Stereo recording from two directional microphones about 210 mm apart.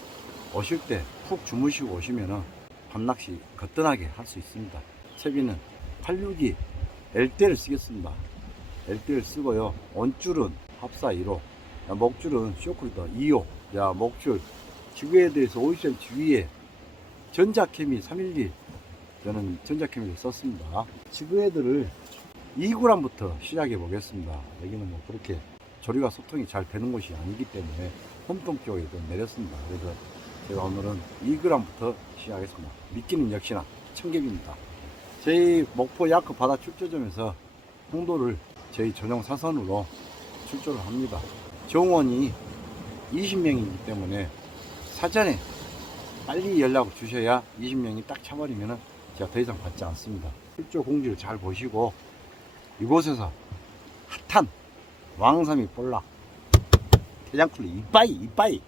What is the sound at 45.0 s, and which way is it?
Speech, 5° right (ahead or behind).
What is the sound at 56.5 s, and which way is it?
Knock, 25° left (ahead or behind).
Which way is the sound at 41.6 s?
5° right (ahead or behind).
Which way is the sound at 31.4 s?
10° right (ahead or behind).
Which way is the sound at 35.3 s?
5° right (ahead or behind).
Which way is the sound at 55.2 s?
5° right (ahead or behind).